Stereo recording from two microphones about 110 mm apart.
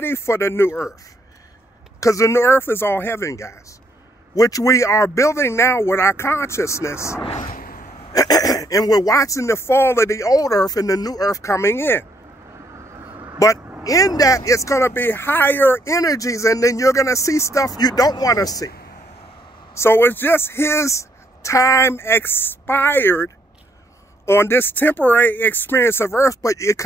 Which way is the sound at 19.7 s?
20° left (ahead or behind).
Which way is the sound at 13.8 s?
30° left (ahead or behind).